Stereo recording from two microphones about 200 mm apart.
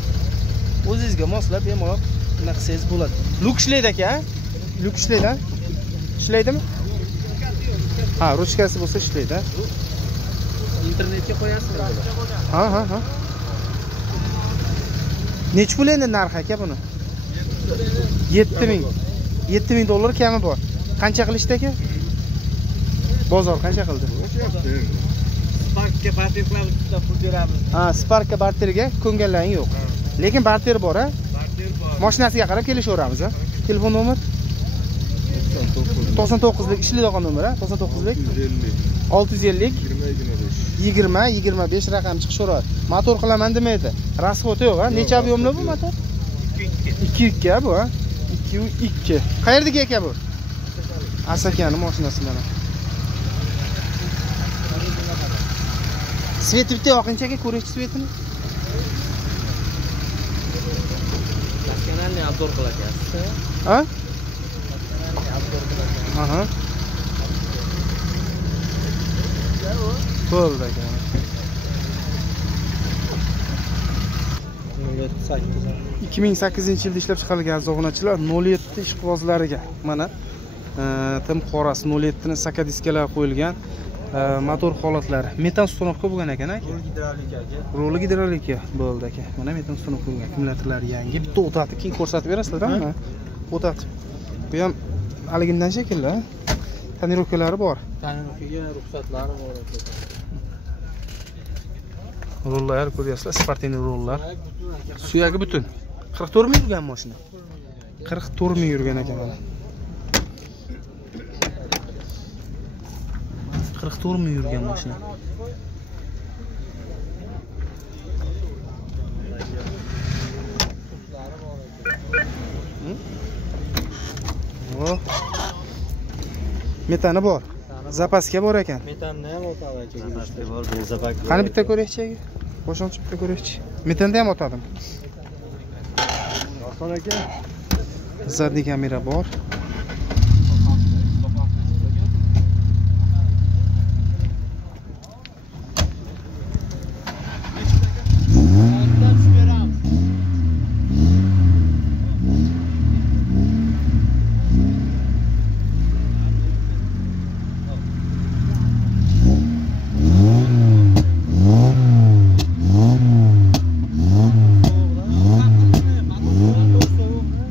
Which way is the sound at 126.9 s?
10° right (ahead or behind).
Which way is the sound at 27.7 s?
10° left (ahead or behind).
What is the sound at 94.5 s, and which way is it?
Speech, centre (ahead or behind).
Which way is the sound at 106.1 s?
10° right (ahead or behind).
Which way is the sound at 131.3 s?
10° right (ahead or behind).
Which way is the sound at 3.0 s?
5° left (ahead or behind).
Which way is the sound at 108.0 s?
Centre (ahead or behind).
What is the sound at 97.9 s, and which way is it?
Speech, 40° left (ahead or behind).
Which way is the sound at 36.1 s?
10° right (ahead or behind).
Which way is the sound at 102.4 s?
Centre (ahead or behind).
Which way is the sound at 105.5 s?
5° left (ahead or behind).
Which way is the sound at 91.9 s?
5° left (ahead or behind).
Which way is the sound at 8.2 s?
10° right (ahead or behind).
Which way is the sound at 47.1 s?
10° right (ahead or behind).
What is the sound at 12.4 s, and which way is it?
Speech, 10° right (ahead or behind).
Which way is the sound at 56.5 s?
20° left (ahead or behind).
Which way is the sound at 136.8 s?
5° left (ahead or behind).